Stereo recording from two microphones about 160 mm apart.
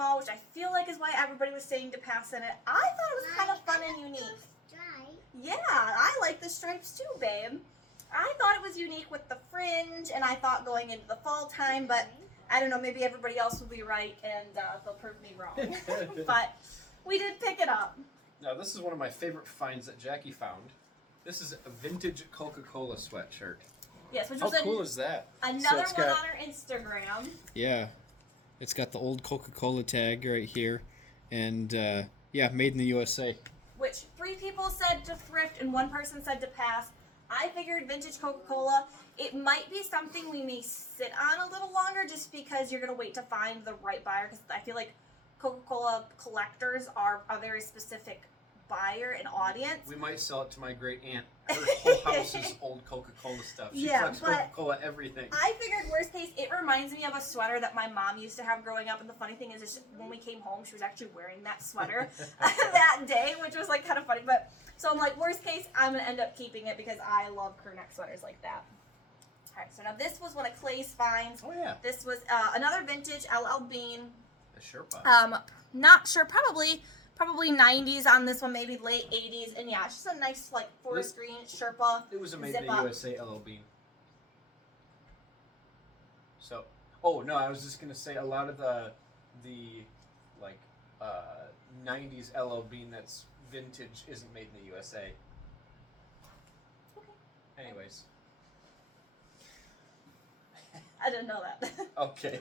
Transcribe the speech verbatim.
which I feel like is why everybody was saying to pass in it. I thought it was kind of fun and unique. Yeah, I like the stripes too, babe. I thought it was unique with the fringe, and I thought going into the fall time, but I don't know, maybe everybody else will be right, and uh, they'll prove me wrong. But we did pick it up. Now, this is one of my favorite finds that Jackie found. This is a vintage Coca-Cola sweatshirt. Yes, which How was cool a, is that? Another so one got, on our Instagram. Yeah. It's got the old Coca-Cola tag right here. And, uh, yeah, made in the U S A. Which three people said to thrift and one person said to pass. I figured vintage Coca-Cola, it might be something we may sit on a little longer just because you're going to wait to find the right buyer. Because I feel like Coca-Cola collectors are a very specific buyer and audience. We might sell it to my great aunt. Her whole house is old Coca-Cola stuff. She yeah, collects Coca-Cola everything. I figured worst case, it reminds me of a sweater that my mom used to have growing up. And the funny thing is, is when we came home, she was actually wearing that sweater that day, which was like kind of funny. But so I'm like, worst case, I'm going to end up keeping it because I love crew neck sweaters like that. All right, so now this was one of Clay's finds. Oh, yeah. This was uh, another vintage L L Bean. A Sherpa. Um, not sure, probably probably nineties on this one, maybe late eighties. And yeah, it's just a nice, like, forest green Sherpa. It was a made in the U S A L L Bean. So, oh, no, I was just going to say a lot of the, the like, uh, nineties L L Bean that's vintage isn't made in the U S A. Okay. Anyways. I didn't know that. Okay.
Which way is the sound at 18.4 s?
5° right (ahead or behind).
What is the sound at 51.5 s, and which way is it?
A woman's voice, 15° left (ahead or behind).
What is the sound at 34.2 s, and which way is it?
A woman's voice, 20° left (ahead or behind).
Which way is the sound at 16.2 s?
20° left (ahead or behind).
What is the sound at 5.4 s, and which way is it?
A woman's voice, 15° left (ahead or behind).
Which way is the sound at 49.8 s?
5° right (ahead or behind).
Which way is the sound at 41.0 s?
15° left (ahead or behind).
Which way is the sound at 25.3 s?
20° left (ahead or behind).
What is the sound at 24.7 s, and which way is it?
Speech, centre (ahead or behind).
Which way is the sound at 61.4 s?
15° left (ahead or behind).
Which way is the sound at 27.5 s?
50° left (ahead or behind).